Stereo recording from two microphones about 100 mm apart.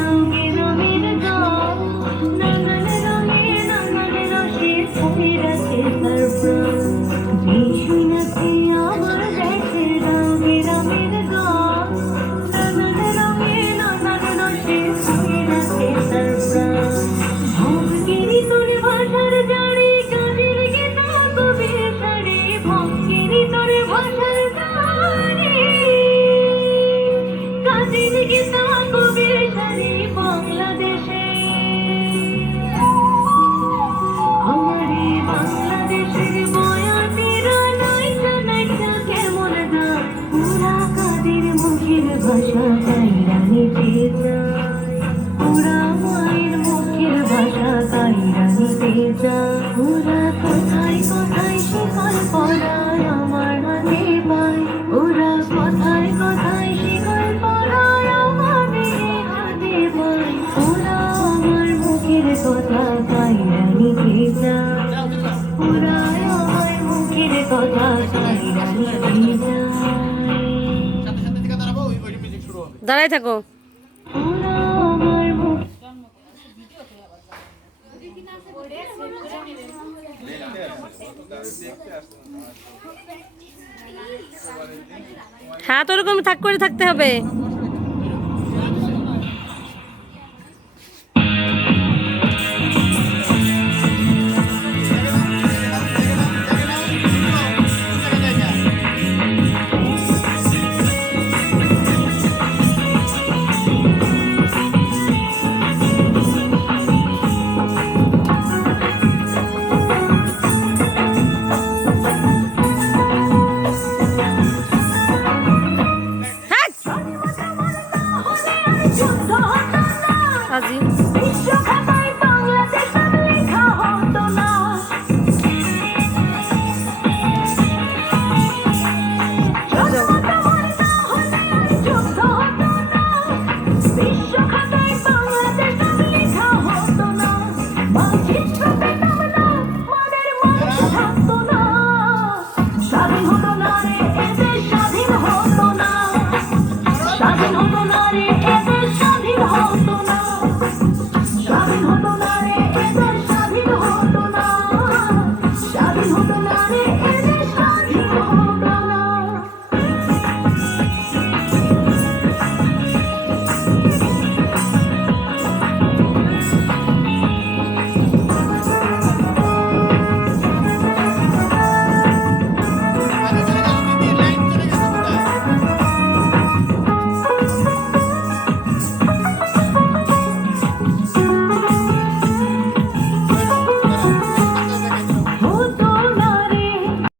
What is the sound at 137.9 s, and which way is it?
Music, 30° right (ahead or behind).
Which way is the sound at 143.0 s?
30° right (ahead or behind).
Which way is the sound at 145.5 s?
5° left (ahead or behind).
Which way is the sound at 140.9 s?
30° right (ahead or behind).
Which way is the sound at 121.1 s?
30° right (ahead or behind).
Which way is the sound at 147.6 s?
5° left (ahead or behind).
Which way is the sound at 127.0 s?
20° right (ahead or behind).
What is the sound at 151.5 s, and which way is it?
Music, 40° right (ahead or behind).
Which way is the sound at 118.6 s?
35° right (ahead or behind).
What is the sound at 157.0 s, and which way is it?
Music, 35° right (ahead or behind).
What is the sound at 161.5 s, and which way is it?
Music, 30° right (ahead or behind).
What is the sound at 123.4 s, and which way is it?
Music, 20° right (ahead or behind).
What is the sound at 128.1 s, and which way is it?
Music, 35° right (ahead or behind).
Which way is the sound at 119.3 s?
20° right (ahead or behind).